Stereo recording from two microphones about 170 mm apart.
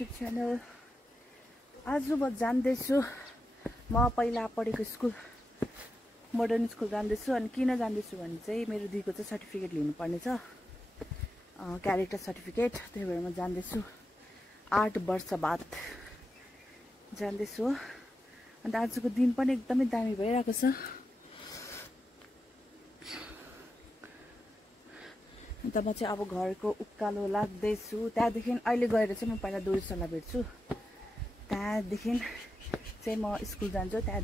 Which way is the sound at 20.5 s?
60° left (ahead or behind).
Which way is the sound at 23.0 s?
5° right (ahead or behind).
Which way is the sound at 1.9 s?
10° left (ahead or behind).